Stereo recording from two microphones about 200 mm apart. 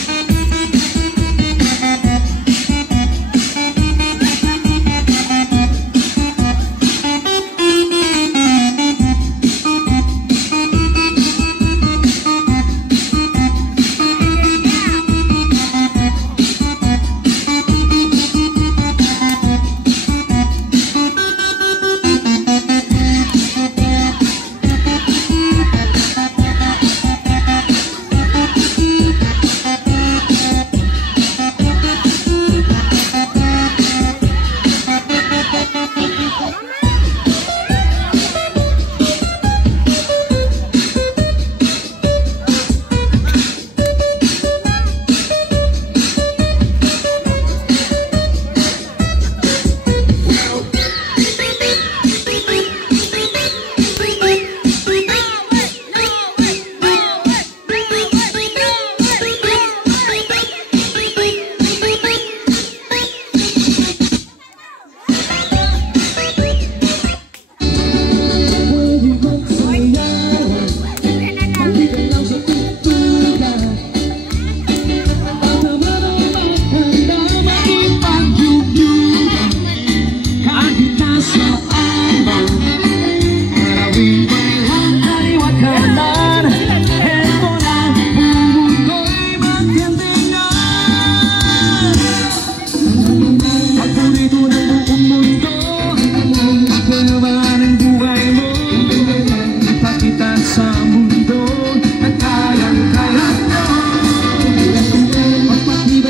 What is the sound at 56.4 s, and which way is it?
Music, 55° right (ahead or behind).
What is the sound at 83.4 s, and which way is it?
Music, 15° right (ahead or behind).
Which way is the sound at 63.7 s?
50° right (ahead or behind).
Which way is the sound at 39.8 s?
50° right (ahead or behind).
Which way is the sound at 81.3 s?
5° right (ahead or behind).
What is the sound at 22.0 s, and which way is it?
Music, 45° right (ahead or behind).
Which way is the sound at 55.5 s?
50° right (ahead or behind).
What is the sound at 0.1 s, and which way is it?
Music, 50° right (ahead or behind).